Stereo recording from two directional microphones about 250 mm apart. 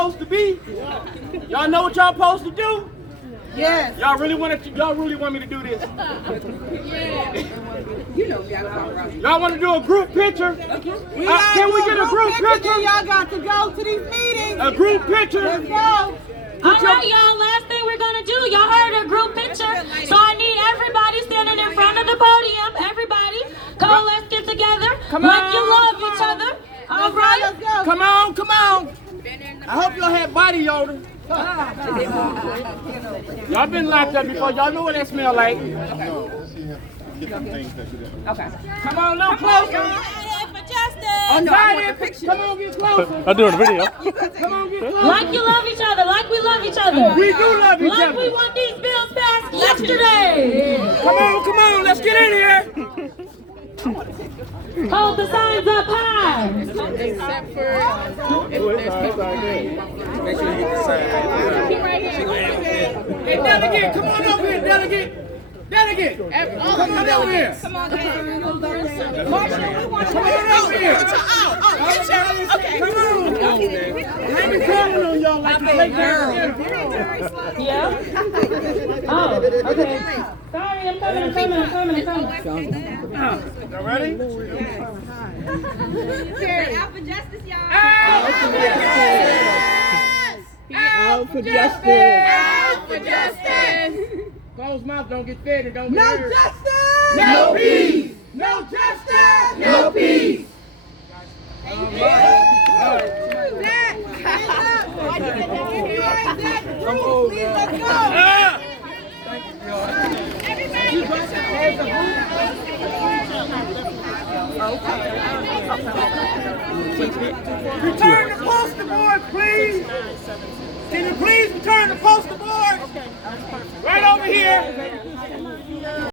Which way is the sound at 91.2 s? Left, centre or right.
Right.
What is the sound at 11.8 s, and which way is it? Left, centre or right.
A man's voice, centre.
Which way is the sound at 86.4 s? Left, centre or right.
Right.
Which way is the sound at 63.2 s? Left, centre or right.
Right.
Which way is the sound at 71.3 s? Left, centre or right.
Left.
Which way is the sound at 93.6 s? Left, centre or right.
Right.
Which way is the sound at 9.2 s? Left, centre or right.
Centre.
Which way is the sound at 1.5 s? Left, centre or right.
Centre.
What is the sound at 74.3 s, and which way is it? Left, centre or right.
A man's voice, right.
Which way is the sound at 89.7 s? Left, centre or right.
Left.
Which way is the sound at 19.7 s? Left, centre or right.
Right.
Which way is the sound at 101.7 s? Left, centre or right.
Right.